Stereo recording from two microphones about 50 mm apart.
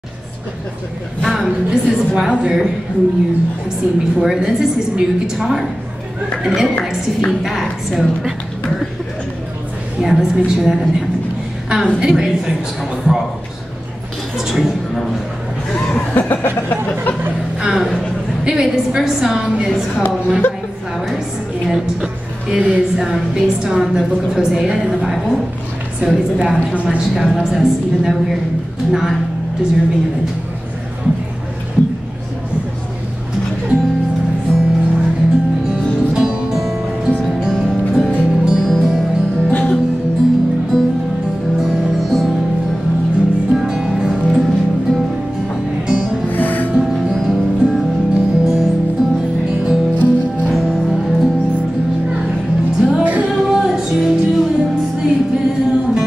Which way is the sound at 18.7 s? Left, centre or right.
Centre.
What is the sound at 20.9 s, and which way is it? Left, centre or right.
A woman's voice, centre.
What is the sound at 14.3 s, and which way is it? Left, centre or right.
A woman's voice, centre.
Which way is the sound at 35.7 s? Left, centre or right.
Centre.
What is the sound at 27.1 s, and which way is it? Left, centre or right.
A woman's voice, centre.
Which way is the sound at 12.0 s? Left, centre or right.
Centre.